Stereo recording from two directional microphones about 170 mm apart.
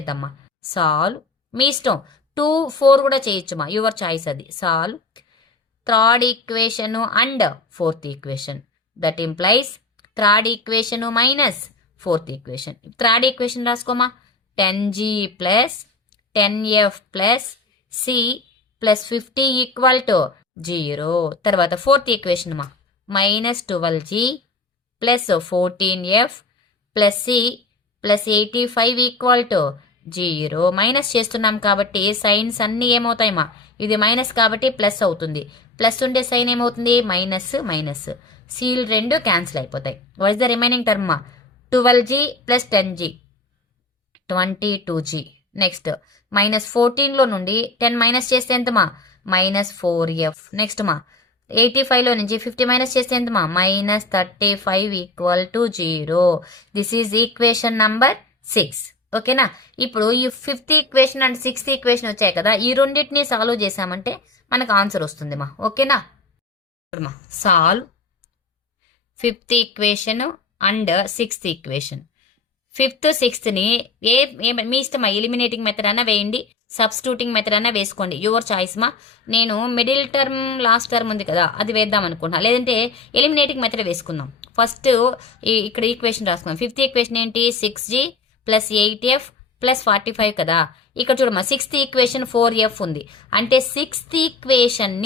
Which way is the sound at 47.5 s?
20° left (ahead or behind).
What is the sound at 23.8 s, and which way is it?
Speech, 30° left (ahead or behind).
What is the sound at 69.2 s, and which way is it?
Speech, 40° left (ahead or behind).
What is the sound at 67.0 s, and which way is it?
A woman's voice, 45° left (ahead or behind).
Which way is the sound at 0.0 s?
25° left (ahead or behind).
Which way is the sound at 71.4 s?
45° left (ahead or behind).